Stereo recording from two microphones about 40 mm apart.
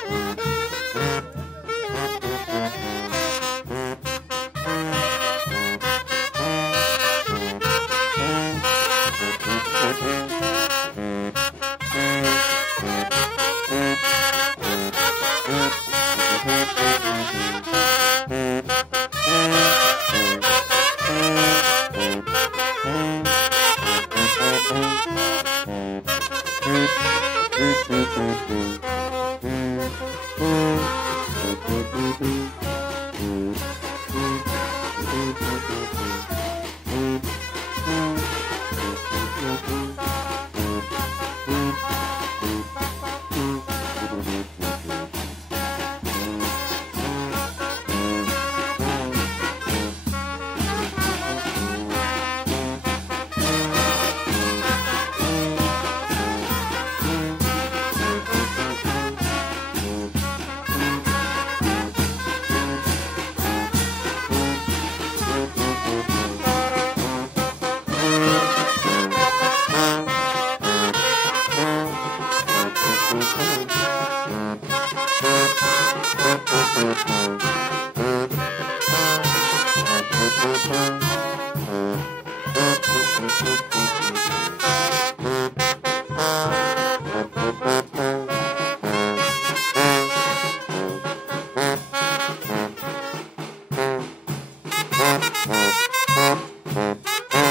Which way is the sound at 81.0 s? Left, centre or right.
Right.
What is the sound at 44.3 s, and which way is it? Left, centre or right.
Music, centre.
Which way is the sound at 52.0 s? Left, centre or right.
Left.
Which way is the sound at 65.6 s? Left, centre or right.
Centre.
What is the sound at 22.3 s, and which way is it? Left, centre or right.
Music, left.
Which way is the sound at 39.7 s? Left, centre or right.
Centre.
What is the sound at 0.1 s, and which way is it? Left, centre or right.
Music, left.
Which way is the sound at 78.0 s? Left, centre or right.
Centre.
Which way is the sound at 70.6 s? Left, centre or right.
Right.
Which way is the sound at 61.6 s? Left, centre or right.
Centre.